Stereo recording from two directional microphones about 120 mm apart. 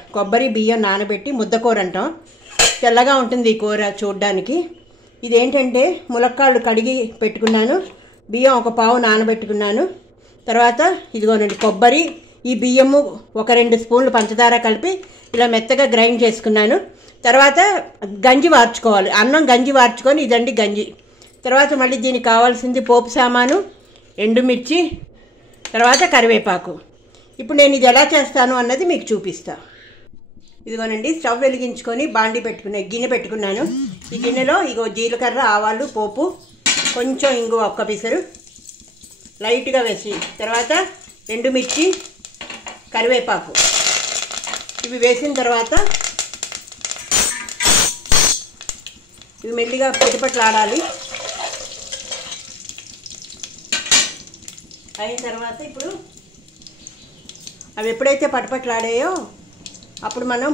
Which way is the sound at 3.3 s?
30° left (ahead or behind).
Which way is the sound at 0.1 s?
40° left (ahead or behind).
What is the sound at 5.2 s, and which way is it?
A woman's voice, 40° left (ahead or behind).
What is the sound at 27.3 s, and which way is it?
A woman's voice, 30° left (ahead or behind).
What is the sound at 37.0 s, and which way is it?
A woman's voice, 20° left (ahead or behind).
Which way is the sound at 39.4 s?
20° left (ahead or behind).